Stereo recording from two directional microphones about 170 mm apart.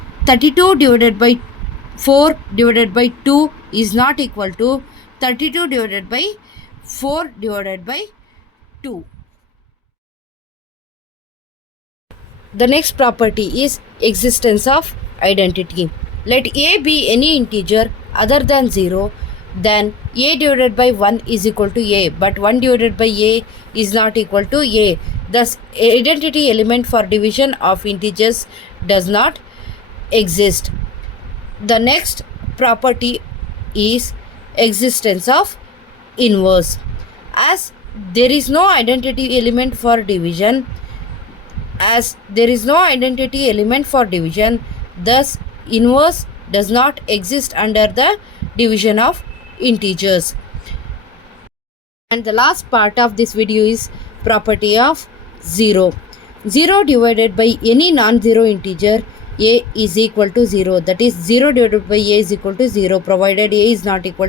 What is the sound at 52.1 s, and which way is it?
Speech, 30° left (ahead or behind).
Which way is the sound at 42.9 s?
30° left (ahead or behind).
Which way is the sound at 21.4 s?
30° left (ahead or behind).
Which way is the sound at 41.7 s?
30° left (ahead or behind).